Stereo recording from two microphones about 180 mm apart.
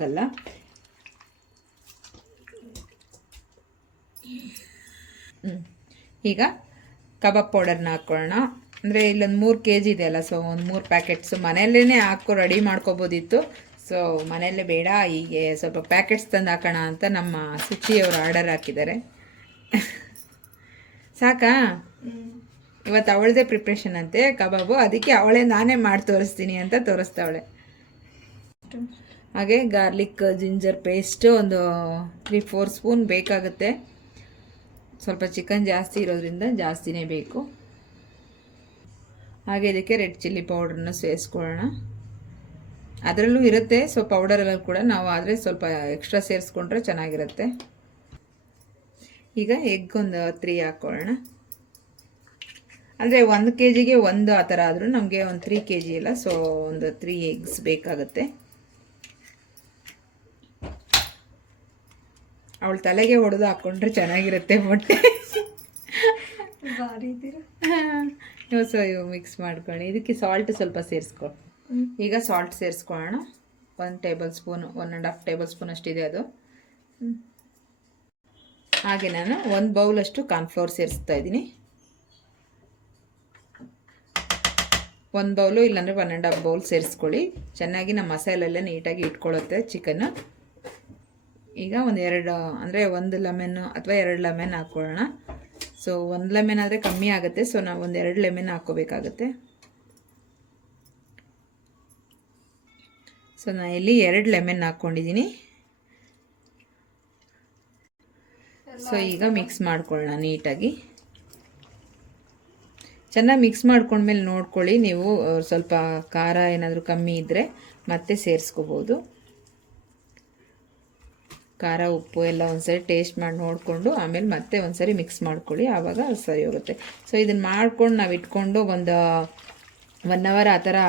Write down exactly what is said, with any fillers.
ಅಲ್ಲ. ಈಗ ಕಬಾಬ್ ಪೌಡರ್ನ ಹಾಕ್ಕೊಳ್ಳೋಣ. ಅಂದರೆ ಇಲ್ಲೊಂದು ಮೂರು ಕೆ ಜಿ ಇದೆಯಲ್ಲ, ಸೊ ಒಂದು ಮೂರು ಪ್ಯಾಕೆಟ್ಸು ಮನೆಯಲ್ಲೇ ಹಾಕೋ ರೆಡಿ ಮಾಡ್ಕೋಬೋದಿತ್ತು. ಸೊ ಮನೆಯಲ್ಲೇ ಬೇಡ, ಹೀಗೆ ಸ್ವಲ್ಪ ಪ್ಯಾಕೆಟ್ಸ್ ತಂದು ಹಾಕೋಣ ಅಂತ ನಮ್ಮ ಸುಚಿಯವರು ಆರ್ಡರ್ ಹಾಕಿದ್ದಾರೆ. ಸಾಕಾ? ಇವತ್ತು ಅವಳದೇ ಪ್ರಿಪ್ರೇಷನ್ ಅಂತೆ ಕಬಾಬು, ಅದಕ್ಕೆ ಅವಳೇ ನಾನೇ ಮಾಡಿ ತೋರಿಸ್ತೀನಿ ಅಂತ ತೋರಿಸ್ತಾವಳೆ. ಹಾಗೆ ಗಾರ್ಲಿಕ್ ಜಿಂಜರ್ ಪೇಸ್ಟ್ ಒಂದು ತ್ರೀ ಫೋರ್ ಸ್ಪೂನ್ ಬೇಕಾಗುತ್ತೆ. ಸ್ವಲ್ಪ ಚಿಕನ್ ಜಾಸ್ತಿ ಇರೋದ್ರಿಂದ ಜಾಸ್ತಿನೇ ಬೇಕು. ಹಾಗೆ ಇದಕ್ಕೆ ರೆಡ್ ಚಿಲ್ಲಿ ಪೌಡ್ರನ್ನ ಸೇರಿಸ್ಕೊಳ್ಳೋಣ. ಅದರಲ್ಲೂ ಇರುತ್ತೆ ಸೊ ಪೌಡರಲ್ಲಿ ಕೂಡ, ನಾವು ಆದರೆ ಸ್ವಲ್ಪ ಎಕ್ಸ್ಟ್ರಾ ಸೇರಿಸ್ಕೊಂಡ್ರೆ ಚೆನ್ನಾಗಿರುತ್ತೆ. ಈಗ ಎಗ್ ಒಂದು ತ್ರೀ ಹಾಕ್ಕೊಳ್ಳೋಣ. ಅಂದರೆ ಒಂದು ಕೆ ಜಿಗೆ ಒಂದು ಆ ಥರ ಆದರೂ ನಮಗೆ ಒಂದು ತ್ರೀ ಕೆ ಜಿ ಇಲ್ಲ, ಸೊ ಒಂದು ತ್ರೀ ಎಗ್ಸ್ ಬೇಕಾಗುತ್ತೆ. ಅವಳು ತಲೆಗೆ ಹೊಡೆದು ಹಾಕ್ಕೊಂಡ್ರೆ ಚೆನ್ನಾಗಿರುತ್ತೆ ಮೊಟ್ಟೆ. ಸೊ ಇವು ಮಿಕ್ಸ್ ಮಾಡ್ಕೊಳ್ಳಿ. ಇದಕ್ಕೆ ಸಾಲ್ಟ್ ಸ್ವಲ್ಪ ಸೇರಿಸ್ಕೊ. ಈಗ salt ಸೇರಿಸ್ಕೊಳ್ಳೋಣ. One table spoon one and half table spoon ಅಷ್ಟಿದೆ ಅದು. ಹಾಗೆ ನಾನು ಒಂದು ಬೌಲಷ್ಟು ಕಾರ್ನ್ಫ್ಲೋರ್ ಸೇರಿಸ್ತಾ ಇದ್ದೀನಿ. ಒಂದು ಬೌಲು ಇಲ್ಲಾಂದರೆ ಒನ್ ಆ್ಯಂಡ್ ಹಾಫ್ ಬೌಲ್ ಸೇರಿಸ್ಕೊಳ್ಳಿ. ಚೆನ್ನಾಗಿ ನಮ್ಮ ಮಸಾಲೆಲ್ಲ ನೀಟಾಗಿ ಇಟ್ಕೊಳ್ಳುತ್ತೆ ಚಿಕನ್. ಈಗ ಒಂದು ಎರಡು ಅಂದರೆ ಒಂದು ಲೆಮನ್ನು ಅಥವಾ ಎರಡು ಲೆಮನ್ ಹಾಕ್ಕೊಳ್ಳೋಣ. ಸೊ ಒಂದು ಲೆಮನ್ ಆದರೆ ಕಮ್ಮಿ ಆಗುತ್ತೆ, ಸೊ ನಾವು ಒಂದು ಎರಡು ಲೆಮನ್ ಹಾಕ್ಕೋಬೇಕಾಗತ್ತೆ. ಸೊ ನಾನು ಇಲ್ಲಿ ಎರಡು ಲೆಮನ್ ಹಾಕ್ಕೊಂಡಿದ್ದೀನಿ. ಸೊ ಈಗ ಮಿಕ್ಸ್ ಮಾಡ್ಕೊಳ್ಳೋಣ ನೀಟಾಗಿ. ಚೆನ್ನಾಗಿ ಮಿಕ್ಸ್ ಮಾಡ್ಕೊಂಡ್ಮೇಲೆ ನೋಡ್ಕೊಳ್ಳಿ, ನೀವು ಸ್ವಲ್ಪ ಖಾರ ಏನಾದರೂ ಕಮ್ಮಿ ಇದ್ದರೆ ಮತ್ತೆ ಸೇರಿಸ್ಕೋಬೋದು. ಖಾರ ಉಪ್ಪು ಎಲ್ಲ ಒಂದ್ಸರಿ ಟೇಸ್ಟ್ ಮಾಡಿ ನೋಡಿಕೊಂಡು ಆಮೇಲೆ ಮತ್ತೆ ಒಂದ್ಸರಿ ಮಿಕ್ಸ್ ಮಾಡ್ಕೊಳ್ಳಿ, ಆವಾಗ ಸರಿ ಹೋಗುತ್ತೆ. ಸೊ ಇದನ್ನು ಮಾಡ್ಕೊಂಡು ನಾವು ಇಟ್ಕೊಂಡು ಒಂದು ಒನ್ ಅವರ್ ಆ ಥರ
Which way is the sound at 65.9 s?
65° right (ahead or behind).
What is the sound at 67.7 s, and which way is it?
Speech, 70° right (ahead or behind).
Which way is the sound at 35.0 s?
60° right (ahead or behind).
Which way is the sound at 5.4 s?
25° right (ahead or behind).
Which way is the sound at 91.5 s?
65° right (ahead or behind).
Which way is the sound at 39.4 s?
40° right (ahead or behind).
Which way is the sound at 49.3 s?
70° right (ahead or behind).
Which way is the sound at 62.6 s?
70° right (ahead or behind).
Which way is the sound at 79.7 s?
65° right (ahead or behind).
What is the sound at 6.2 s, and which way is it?
Speech, 55° right (ahead or behind).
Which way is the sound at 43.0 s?
55° right (ahead or behind).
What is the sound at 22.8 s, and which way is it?
A woman's voice, 70° right (ahead or behind).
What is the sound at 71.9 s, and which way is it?
Speech, 55° right (ahead or behind).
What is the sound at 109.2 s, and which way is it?
Speech, 65° right (ahead or behind).